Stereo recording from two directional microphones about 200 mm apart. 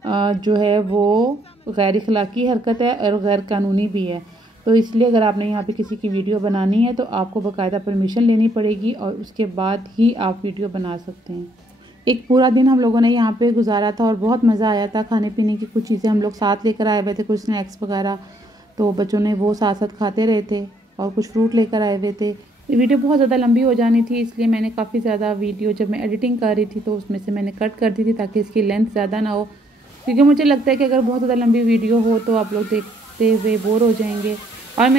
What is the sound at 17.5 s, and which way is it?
A woman's voice, 20° right (ahead or behind).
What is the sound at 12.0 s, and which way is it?
Speech, 20° right (ahead or behind).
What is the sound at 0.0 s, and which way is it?
Speech, 25° right (ahead or behind).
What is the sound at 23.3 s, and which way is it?
Speech, 5° right (ahead or behind).